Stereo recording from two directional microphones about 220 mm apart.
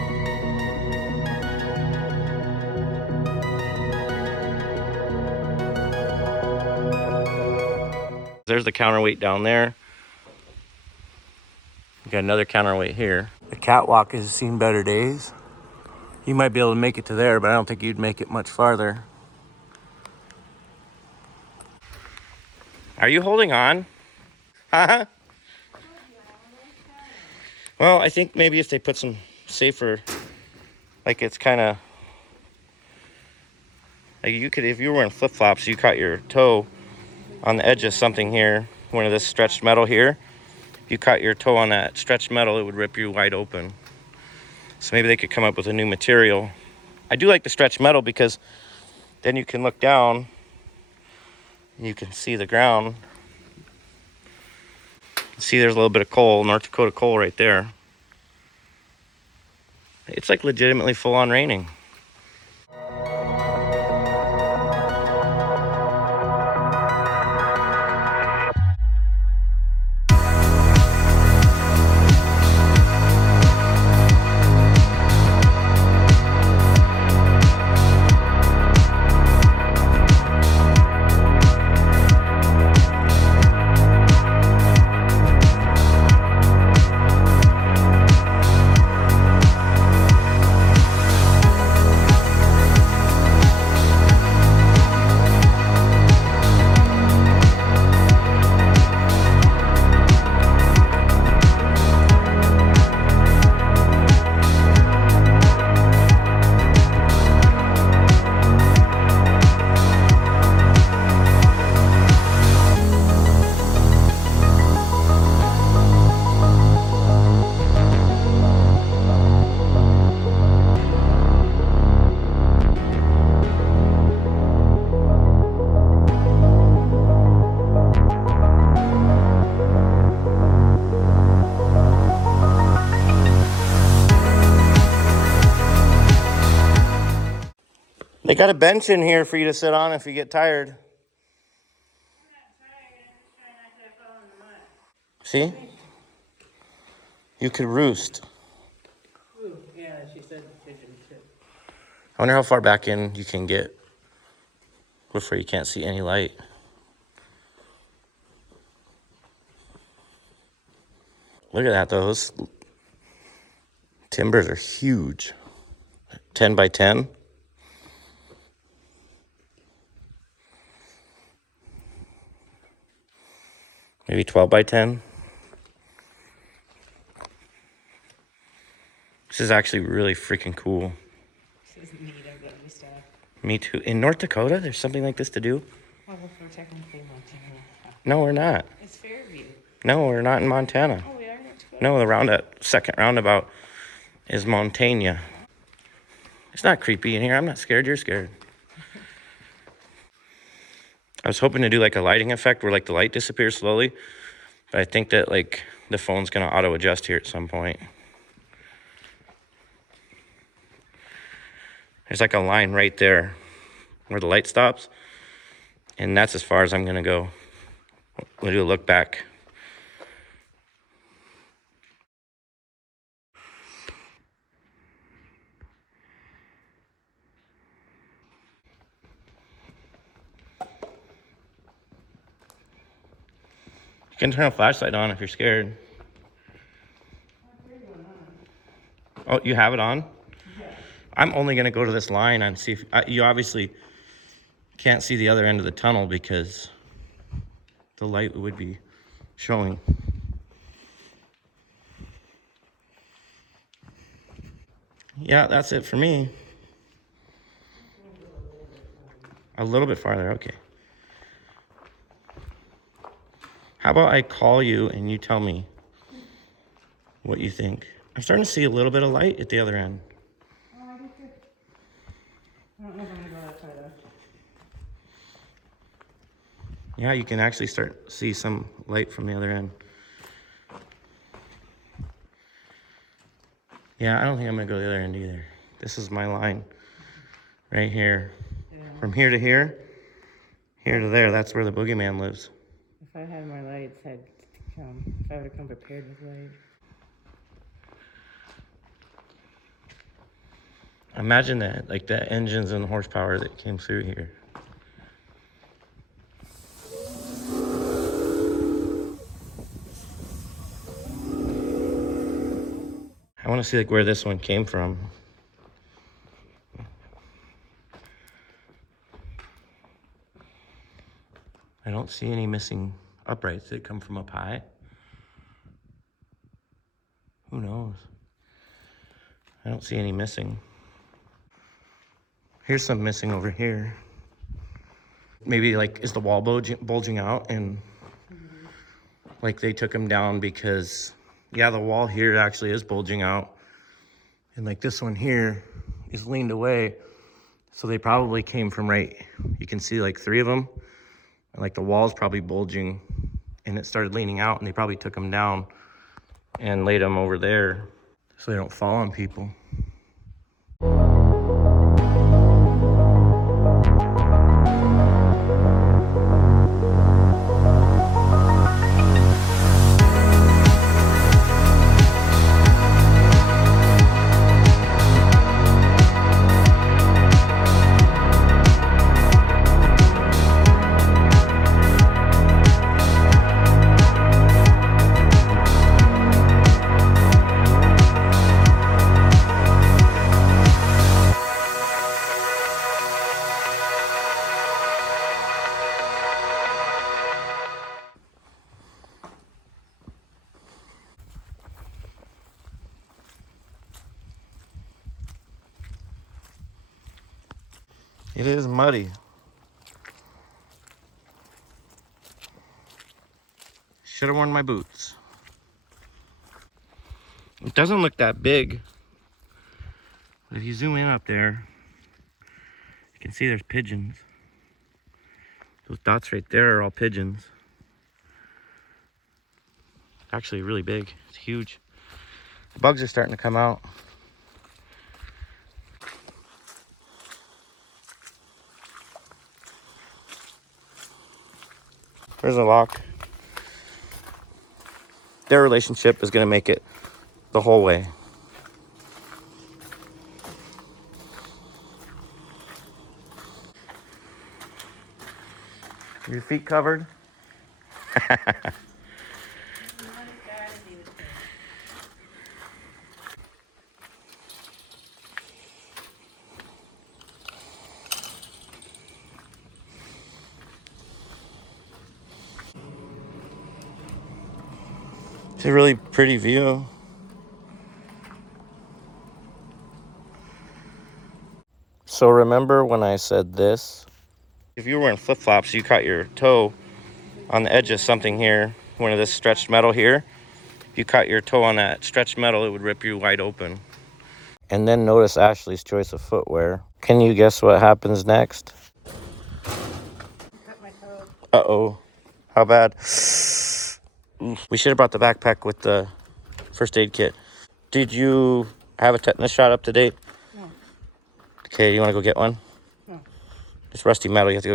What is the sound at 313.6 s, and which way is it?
Speech, 5° left (ahead or behind).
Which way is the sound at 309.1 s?
Centre (ahead or behind).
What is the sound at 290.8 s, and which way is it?
Speech, 15° right (ahead or behind).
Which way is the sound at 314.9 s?
20° left (ahead or behind).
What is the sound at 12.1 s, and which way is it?
Speech, centre (ahead or behind).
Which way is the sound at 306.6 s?
Centre (ahead or behind).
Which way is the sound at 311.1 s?
30° right (ahead or behind).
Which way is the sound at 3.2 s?
Centre (ahead or behind).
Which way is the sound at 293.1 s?
45° right (ahead or behind).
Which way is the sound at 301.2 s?
10° left (ahead or behind).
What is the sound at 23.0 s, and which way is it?
Speech, 5° left (ahead or behind).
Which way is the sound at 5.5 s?
Centre (ahead or behind).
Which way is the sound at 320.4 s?
10° left (ahead or behind).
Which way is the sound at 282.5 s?
20° right (ahead or behind).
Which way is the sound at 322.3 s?
20° right (ahead or behind).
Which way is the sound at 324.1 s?
5° left (ahead or behind).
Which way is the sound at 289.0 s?
20° right (ahead or behind).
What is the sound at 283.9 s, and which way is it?
Speech, 20° right (ahead or behind).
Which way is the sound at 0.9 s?
Centre (ahead or behind).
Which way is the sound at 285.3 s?
25° right (ahead or behind).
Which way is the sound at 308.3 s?
25° right (ahead or behind).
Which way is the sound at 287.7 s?
25° right (ahead or behind).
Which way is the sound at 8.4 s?
Centre (ahead or behind).